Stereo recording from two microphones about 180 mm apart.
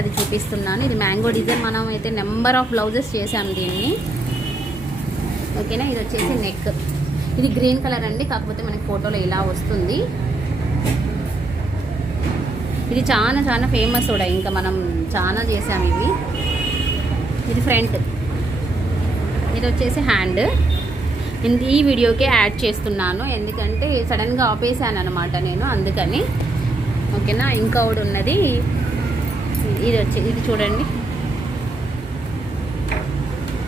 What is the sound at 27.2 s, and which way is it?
Speech, 10° left (ahead or behind).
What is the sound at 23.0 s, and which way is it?
A woman's voice, 10° right (ahead or behind).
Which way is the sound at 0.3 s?
15° left (ahead or behind).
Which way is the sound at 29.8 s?
10° left (ahead or behind).